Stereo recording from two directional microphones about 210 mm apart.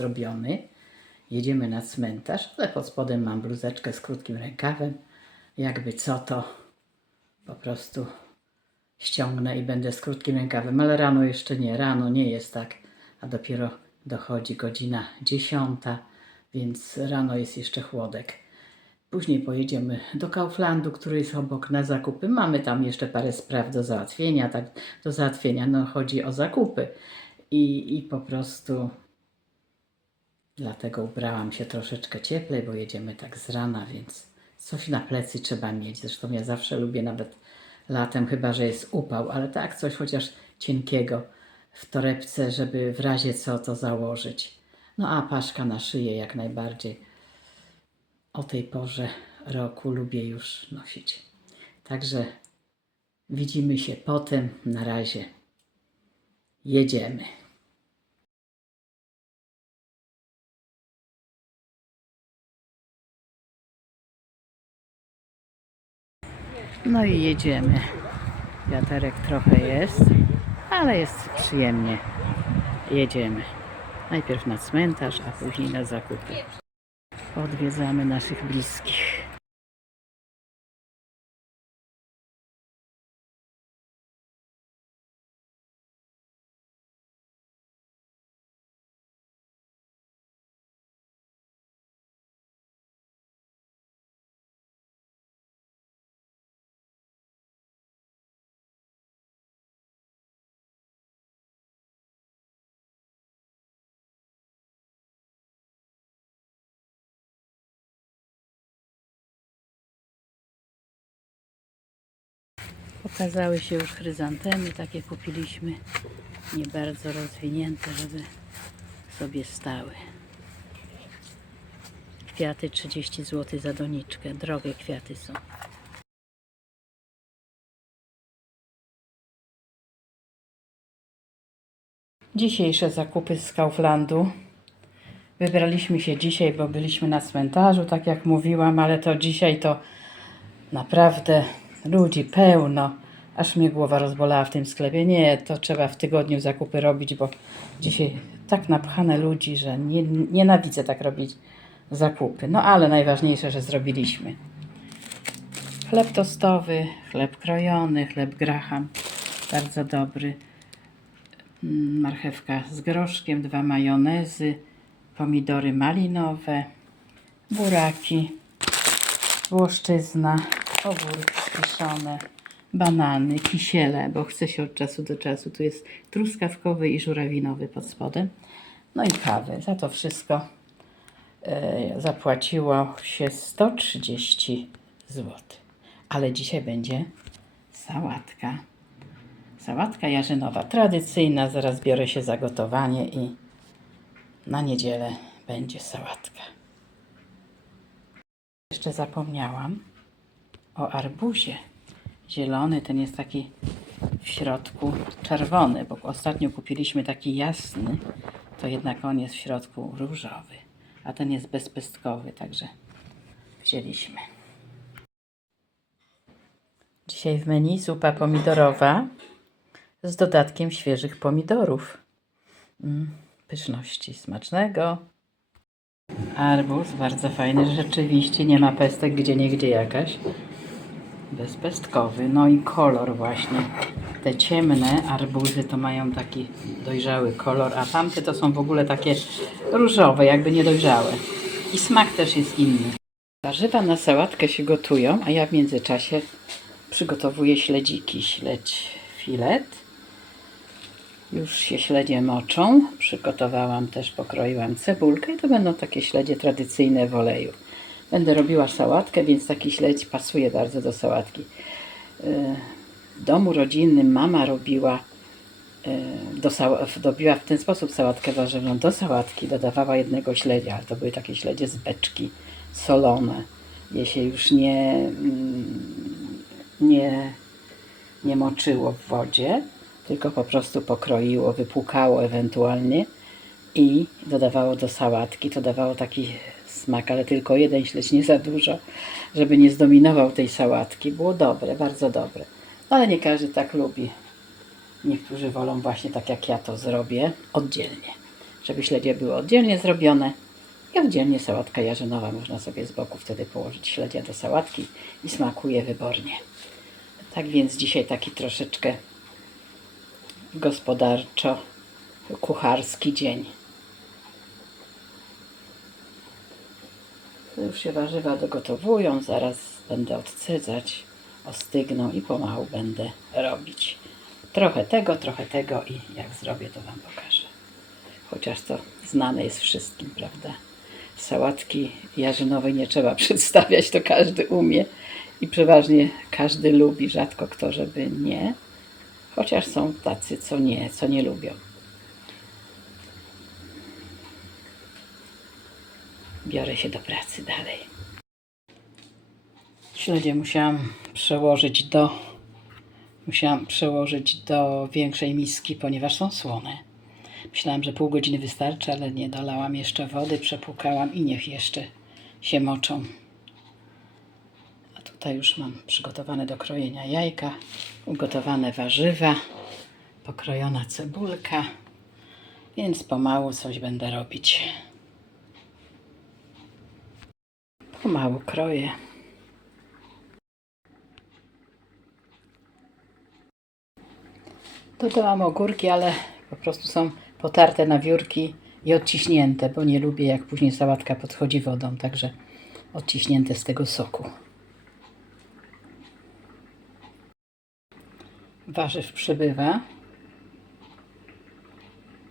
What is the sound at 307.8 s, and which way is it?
Speech, 5° right (ahead or behind).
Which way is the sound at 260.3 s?
10° right (ahead or behind).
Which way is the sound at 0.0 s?
15° right (ahead or behind).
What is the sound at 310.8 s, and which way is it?
Speech, 5° right (ahead or behind).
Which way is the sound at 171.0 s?
25° right (ahead or behind).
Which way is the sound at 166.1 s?
5° right (ahead or behind).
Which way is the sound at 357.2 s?
5° right (ahead or behind).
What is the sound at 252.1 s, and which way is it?
Speech, 5° right (ahead or behind).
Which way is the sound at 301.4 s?
15° right (ahead or behind).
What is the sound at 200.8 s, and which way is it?
A woman's voice, 5° right (ahead or behind).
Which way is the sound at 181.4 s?
15° right (ahead or behind).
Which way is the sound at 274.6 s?
10° right (ahead or behind).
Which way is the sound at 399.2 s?
10° right (ahead or behind).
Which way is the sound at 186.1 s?
Centre (ahead or behind).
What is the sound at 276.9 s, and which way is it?
Speech, 10° right (ahead or behind).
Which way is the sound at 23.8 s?
20° right (ahead or behind).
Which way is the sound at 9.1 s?
20° right (ahead or behind).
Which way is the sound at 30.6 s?
20° right (ahead or behind).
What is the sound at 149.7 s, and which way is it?
Speech, 15° right (ahead or behind).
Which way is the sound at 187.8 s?
10° right (ahead or behind).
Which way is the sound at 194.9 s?
Centre (ahead or behind).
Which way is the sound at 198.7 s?
15° right (ahead or behind).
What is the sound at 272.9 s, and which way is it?
Speech, 10° right (ahead or behind).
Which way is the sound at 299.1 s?
10° right (ahead or behind).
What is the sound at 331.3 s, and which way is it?
Speech, 10° right (ahead or behind).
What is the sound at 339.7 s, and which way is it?
Speech, 5° right (ahead or behind).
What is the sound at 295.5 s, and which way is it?
Speech, 5° right (ahead or behind).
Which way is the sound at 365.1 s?
10° right (ahead or behind).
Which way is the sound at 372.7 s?
5° right (ahead or behind).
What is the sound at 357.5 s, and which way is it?
Speech, 5° right (ahead or behind).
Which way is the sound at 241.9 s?
Centre (ahead or behind).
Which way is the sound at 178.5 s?
15° right (ahead or behind).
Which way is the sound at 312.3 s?
10° right (ahead or behind).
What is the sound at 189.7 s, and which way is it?
A woman's voice, 5° right (ahead or behind).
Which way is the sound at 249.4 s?
5° right (ahead or behind).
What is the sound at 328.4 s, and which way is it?
Speech, 5° right (ahead or behind).